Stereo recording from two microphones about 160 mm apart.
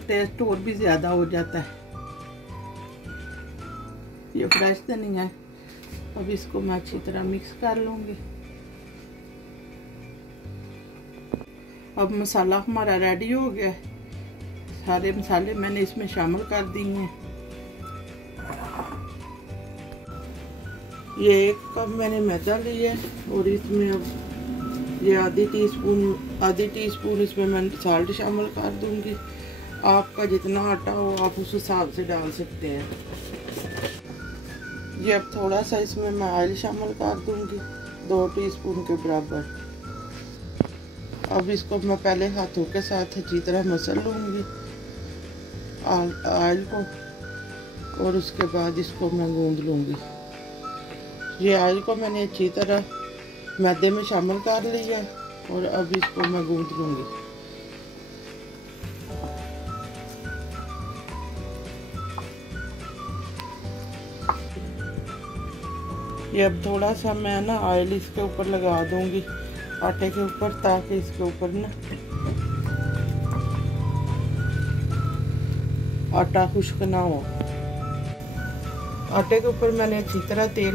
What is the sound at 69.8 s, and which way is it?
Speech, 45° left (ahead or behind).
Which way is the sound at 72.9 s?
Centre (ahead or behind).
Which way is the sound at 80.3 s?
50° left (ahead or behind).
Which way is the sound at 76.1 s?
50° left (ahead or behind).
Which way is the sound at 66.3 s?
45° left (ahead or behind).